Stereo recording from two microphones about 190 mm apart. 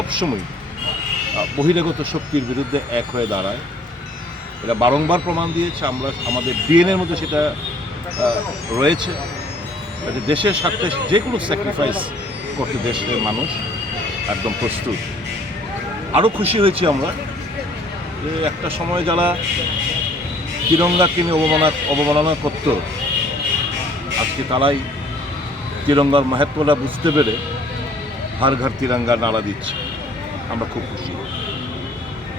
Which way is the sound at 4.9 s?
25° right (ahead or behind).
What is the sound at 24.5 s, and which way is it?
A man's voice, 30° right (ahead or behind).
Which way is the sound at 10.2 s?
25° right (ahead or behind).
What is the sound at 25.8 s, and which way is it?
A man's voice, 25° right (ahead or behind).